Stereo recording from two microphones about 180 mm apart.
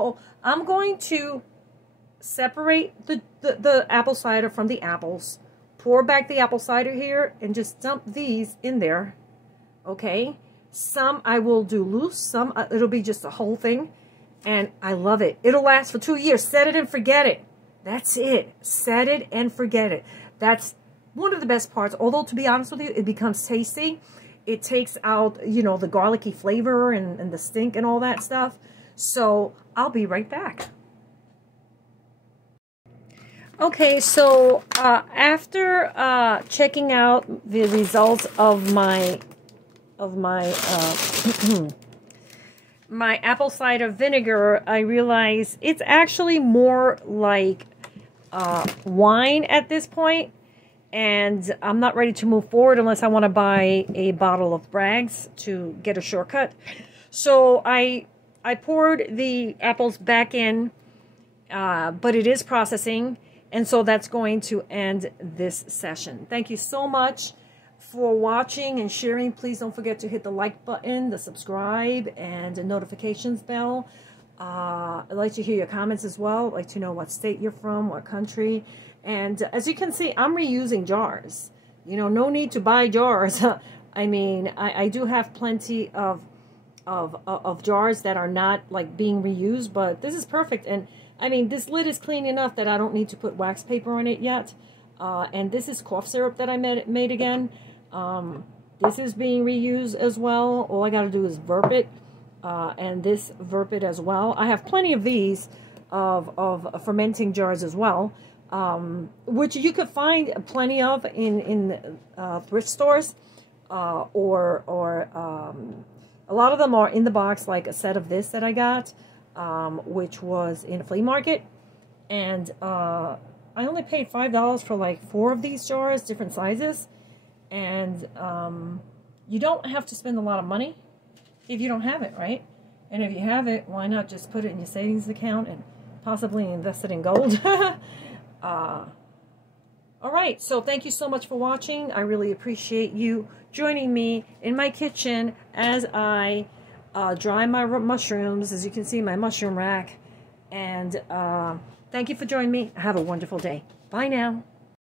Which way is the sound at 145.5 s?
25° left (ahead or behind).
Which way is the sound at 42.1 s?
15° left (ahead or behind).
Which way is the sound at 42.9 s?
Centre (ahead or behind).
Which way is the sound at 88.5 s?
25° right (ahead or behind).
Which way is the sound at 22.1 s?
15° right (ahead or behind).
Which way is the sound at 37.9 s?
15° left (ahead or behind).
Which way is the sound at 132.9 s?
30° right (ahead or behind).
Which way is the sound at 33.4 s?
15° left (ahead or behind).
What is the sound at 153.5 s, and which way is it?
A woman's voice, 5° left (ahead or behind).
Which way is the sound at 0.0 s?
15° right (ahead or behind).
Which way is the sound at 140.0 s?
30° right (ahead or behind).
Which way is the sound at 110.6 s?
20° right (ahead or behind).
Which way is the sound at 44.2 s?
5° left (ahead or behind).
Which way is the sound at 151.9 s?
5° right (ahead or behind).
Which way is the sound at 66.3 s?
10° right (ahead or behind).